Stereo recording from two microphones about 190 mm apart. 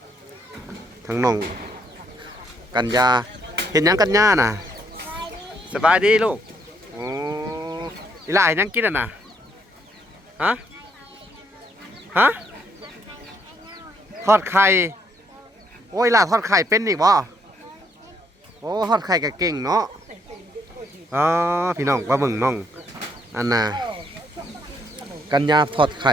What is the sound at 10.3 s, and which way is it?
Speech, 5° right (ahead or behind).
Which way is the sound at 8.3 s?
15° right (ahead or behind).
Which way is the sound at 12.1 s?
10° right (ahead or behind).